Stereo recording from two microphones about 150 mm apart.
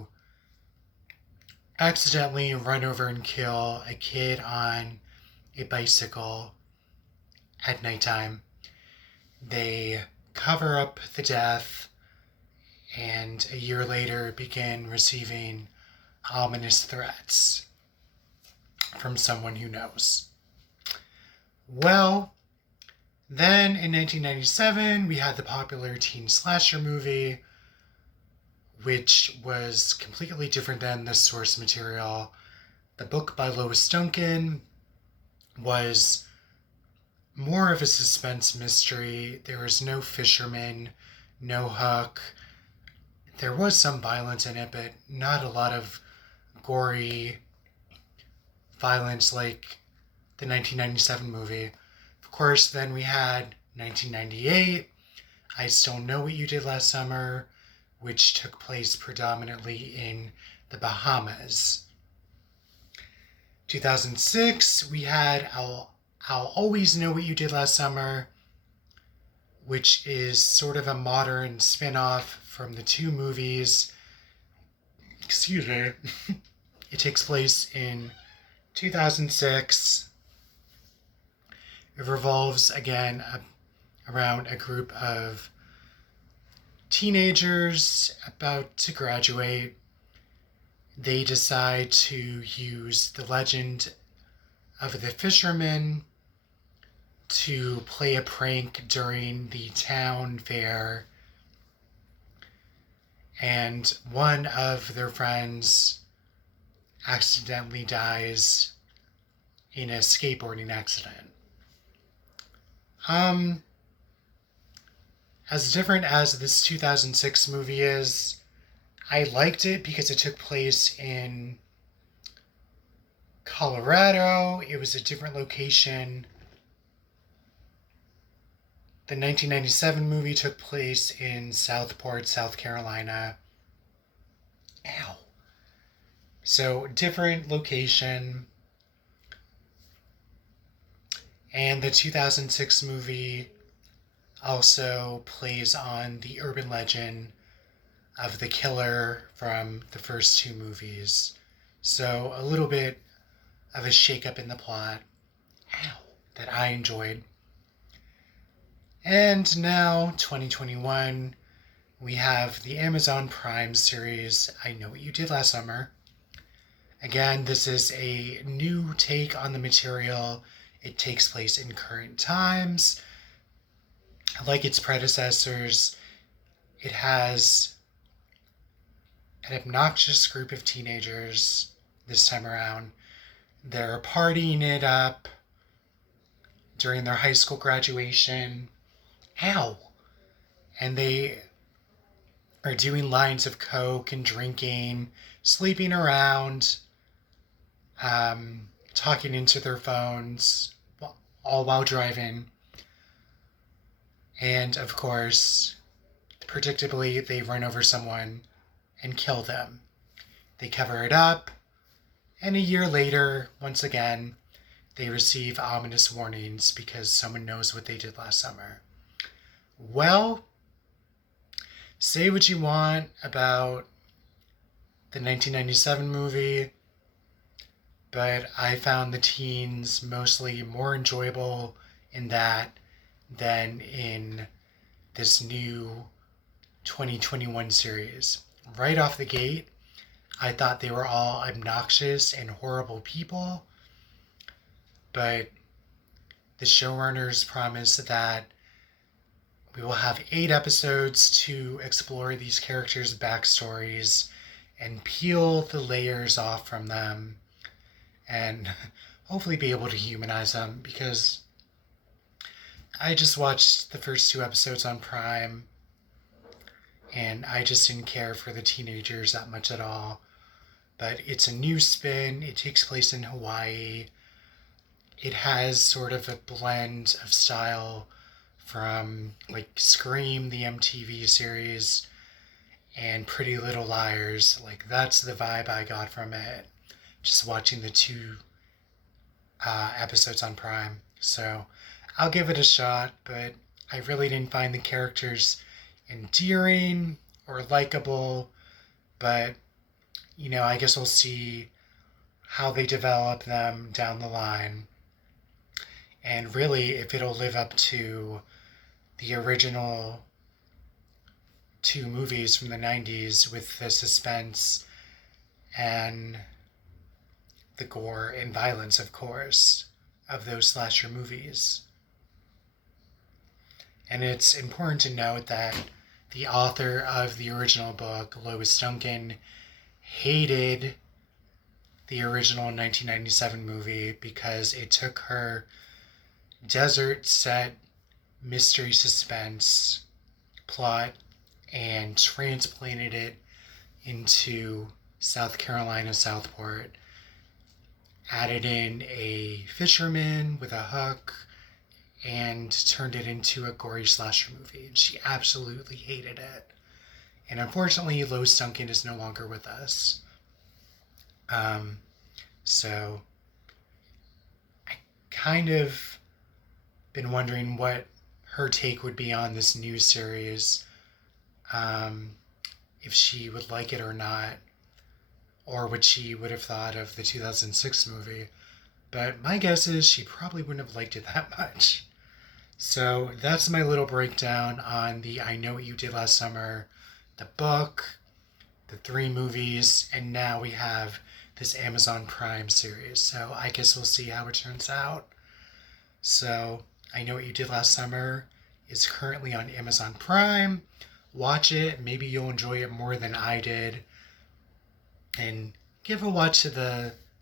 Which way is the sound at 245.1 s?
30° right (ahead or behind).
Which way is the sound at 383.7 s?
25° right (ahead or behind).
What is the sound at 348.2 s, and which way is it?
Speech, 30° right (ahead or behind).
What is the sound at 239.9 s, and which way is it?
Speech, 30° right (ahead or behind).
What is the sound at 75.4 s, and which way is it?
Speech, 20° right (ahead or behind).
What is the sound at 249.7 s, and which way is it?
Speech, 30° right (ahead or behind).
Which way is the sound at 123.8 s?
25° right (ahead or behind).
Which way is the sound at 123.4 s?
25° right (ahead or behind).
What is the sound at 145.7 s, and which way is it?
Speech, 25° right (ahead or behind).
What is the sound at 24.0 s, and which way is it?
Speech, 30° right (ahead or behind).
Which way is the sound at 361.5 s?
30° right (ahead or behind).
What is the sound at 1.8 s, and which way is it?
Speech, 25° right (ahead or behind).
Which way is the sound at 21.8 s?
30° right (ahead or behind).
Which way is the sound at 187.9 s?
15° right (ahead or behind).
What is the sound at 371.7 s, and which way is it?
Speech, 30° right (ahead or behind).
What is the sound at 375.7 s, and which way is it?
Speech, 30° right (ahead or behind).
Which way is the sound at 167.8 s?
30° right (ahead or behind).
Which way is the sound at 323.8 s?
25° right (ahead or behind).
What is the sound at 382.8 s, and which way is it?
Speech, 25° right (ahead or behind).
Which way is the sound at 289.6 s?
30° right (ahead or behind).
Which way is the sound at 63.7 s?
30° right (ahead or behind).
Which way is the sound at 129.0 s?
30° right (ahead or behind).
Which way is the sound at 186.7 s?
30° right (ahead or behind).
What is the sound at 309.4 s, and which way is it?
Speech, 35° right (ahead or behind).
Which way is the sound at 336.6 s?
30° right (ahead or behind).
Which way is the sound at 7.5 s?
25° right (ahead or behind).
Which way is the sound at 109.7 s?
30° right (ahead or behind).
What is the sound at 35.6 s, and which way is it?
Speech, 25° right (ahead or behind).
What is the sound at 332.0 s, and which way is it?
Speech, 30° right (ahead or behind).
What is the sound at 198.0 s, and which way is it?
Speech, 30° right (ahead or behind).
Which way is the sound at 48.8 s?
30° right (ahead or behind).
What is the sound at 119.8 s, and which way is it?
Speech, 30° right (ahead or behind).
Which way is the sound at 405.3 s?
30° right (ahead or behind).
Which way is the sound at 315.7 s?
30° right (ahead or behind).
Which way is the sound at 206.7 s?
30° right (ahead or behind).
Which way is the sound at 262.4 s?
30° right (ahead or behind).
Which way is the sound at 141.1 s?
30° right (ahead or behind).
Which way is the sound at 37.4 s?
30° right (ahead or behind).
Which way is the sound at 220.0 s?
30° right (ahead or behind).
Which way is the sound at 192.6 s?
25° right (ahead or behind).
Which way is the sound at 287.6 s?
30° right (ahead or behind).